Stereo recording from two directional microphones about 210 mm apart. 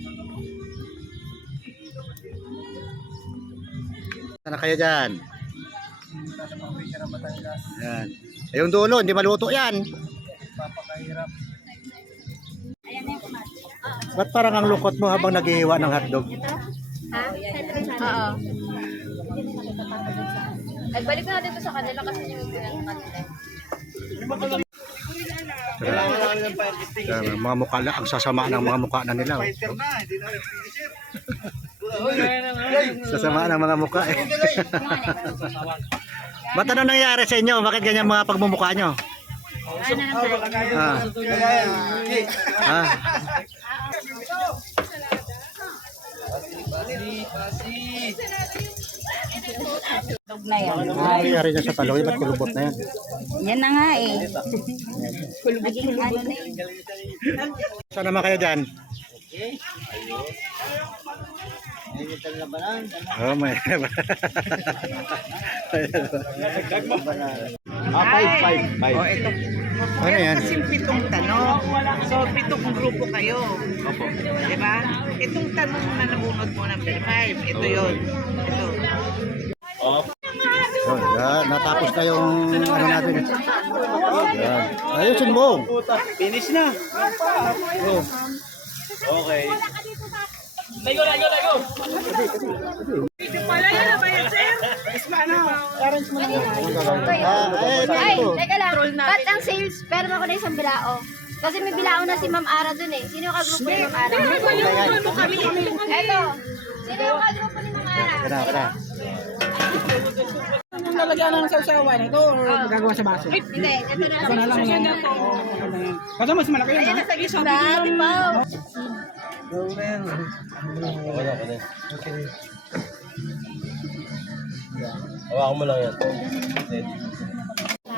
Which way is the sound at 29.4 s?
15° right (ahead or behind).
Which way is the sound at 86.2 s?
40° left (ahead or behind).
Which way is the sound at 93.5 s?
50° right (ahead or behind).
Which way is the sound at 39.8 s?
60° left (ahead or behind).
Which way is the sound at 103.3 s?
15° right (ahead or behind).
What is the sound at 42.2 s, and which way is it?
Speech, 35° right (ahead or behind).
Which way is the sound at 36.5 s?
Centre (ahead or behind).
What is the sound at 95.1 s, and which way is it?
Speech, 40° right (ahead or behind).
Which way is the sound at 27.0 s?
Centre (ahead or behind).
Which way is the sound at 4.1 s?
5° left (ahead or behind).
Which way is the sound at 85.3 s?
20° left (ahead or behind).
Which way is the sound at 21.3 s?
5° left (ahead or behind).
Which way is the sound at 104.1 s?
50° right (ahead or behind).